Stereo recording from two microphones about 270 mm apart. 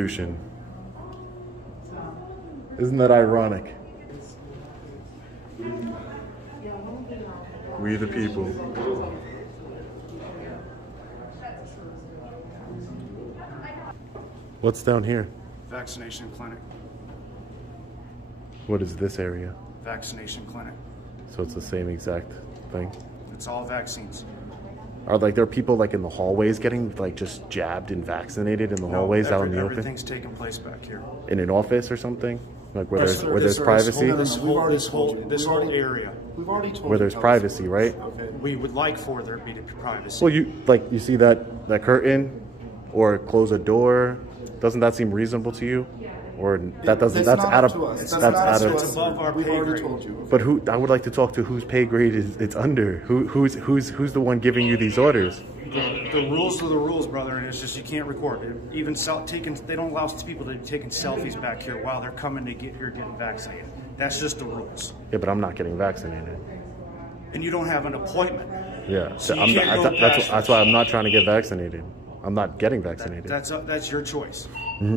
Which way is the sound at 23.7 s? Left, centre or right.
Centre.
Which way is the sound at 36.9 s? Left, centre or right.
Centre.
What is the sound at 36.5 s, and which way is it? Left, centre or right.
A man's voice, right.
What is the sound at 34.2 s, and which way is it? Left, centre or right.
Speech, centre.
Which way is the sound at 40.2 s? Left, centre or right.
Centre.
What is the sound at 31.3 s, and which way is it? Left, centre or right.
A man's voice, centre.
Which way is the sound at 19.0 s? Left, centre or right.
Centre.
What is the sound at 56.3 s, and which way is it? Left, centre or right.
A man's voice, centre.